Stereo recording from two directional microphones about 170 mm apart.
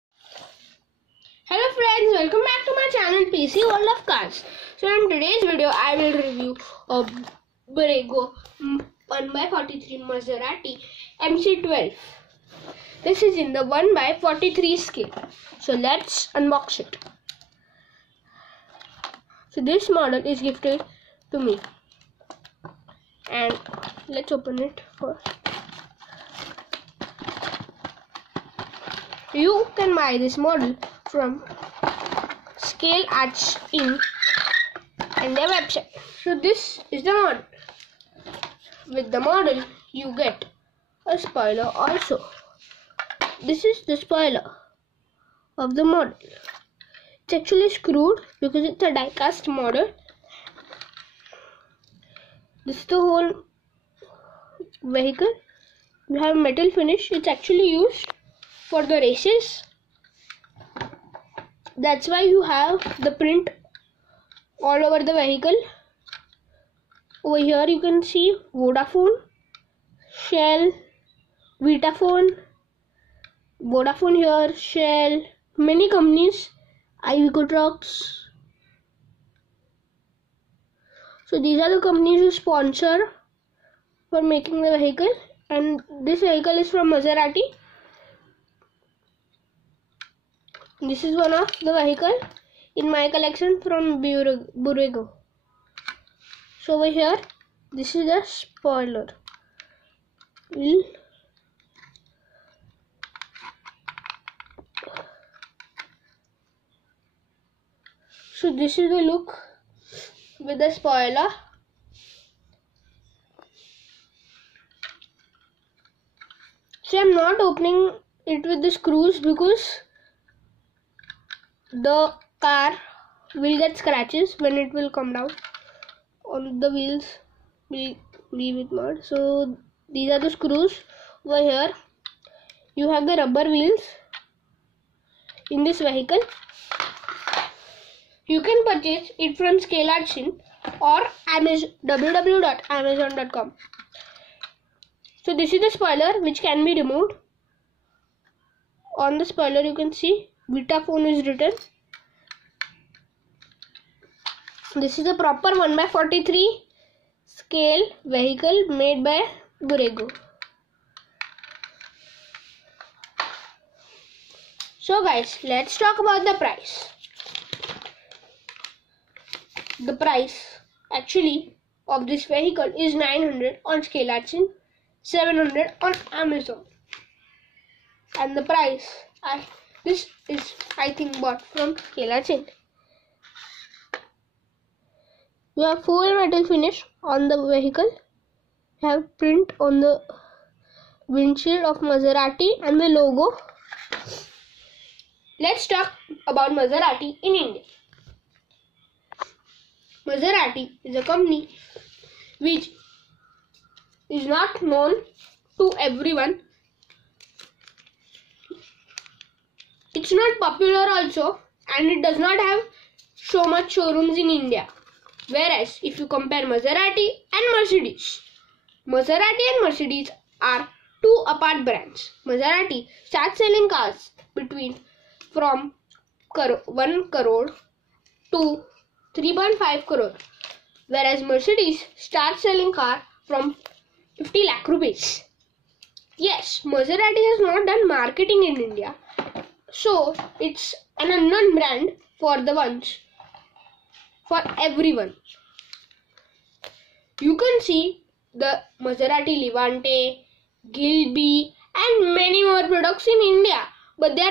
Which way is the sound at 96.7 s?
15° left (ahead or behind).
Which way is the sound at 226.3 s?
Centre (ahead or behind).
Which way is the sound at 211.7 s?
5° right (ahead or behind).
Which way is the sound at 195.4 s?
Centre (ahead or behind).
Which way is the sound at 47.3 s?
10° left (ahead or behind).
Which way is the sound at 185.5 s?
10° left (ahead or behind).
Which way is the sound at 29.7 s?
10° left (ahead or behind).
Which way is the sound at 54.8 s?
10° left (ahead or behind).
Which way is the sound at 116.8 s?
10° left (ahead or behind).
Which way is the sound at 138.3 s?
10° left (ahead or behind).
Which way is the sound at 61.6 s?
15° left (ahead or behind).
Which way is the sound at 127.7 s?
10° left (ahead or behind).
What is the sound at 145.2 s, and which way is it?
A woman's voice, 10° left (ahead or behind).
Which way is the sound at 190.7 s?
10° left (ahead or behind).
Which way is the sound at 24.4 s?
15° left (ahead or behind).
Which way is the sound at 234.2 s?
Centre (ahead or behind).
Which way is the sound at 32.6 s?
10° left (ahead or behind).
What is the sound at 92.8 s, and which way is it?
A woman's voice, 15° left (ahead or behind).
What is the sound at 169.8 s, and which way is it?
A woman's voice, centre (ahead or behind).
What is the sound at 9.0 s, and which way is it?
A woman's voice, 25° right (ahead or behind).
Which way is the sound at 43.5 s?
5° left (ahead or behind).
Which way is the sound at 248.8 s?
10° right (ahead or behind).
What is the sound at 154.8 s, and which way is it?
A woman's voice, 15° left (ahead or behind).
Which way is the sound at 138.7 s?
5° left (ahead or behind).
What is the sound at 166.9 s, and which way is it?
Dog, 35° left (ahead or behind).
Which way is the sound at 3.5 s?
Centre (ahead or behind).